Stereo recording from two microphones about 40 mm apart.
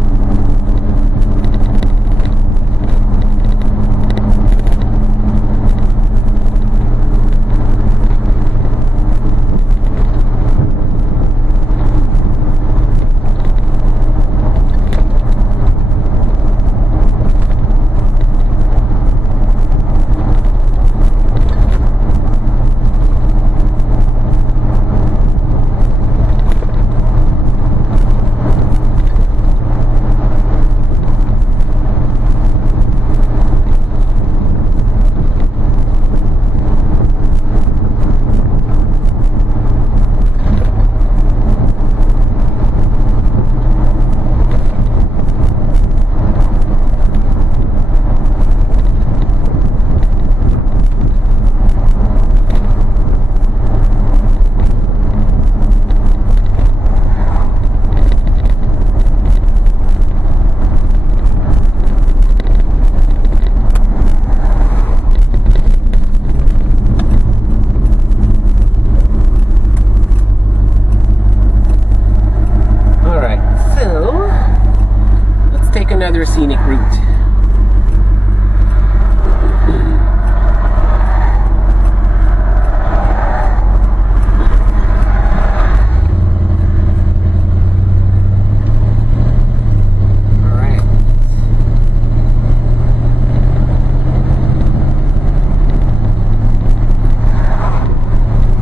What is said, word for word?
Another scenic route.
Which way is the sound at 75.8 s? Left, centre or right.
Left.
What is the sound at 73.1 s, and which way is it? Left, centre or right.
Vehicle, left.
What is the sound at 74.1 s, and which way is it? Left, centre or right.
Vehicle, left.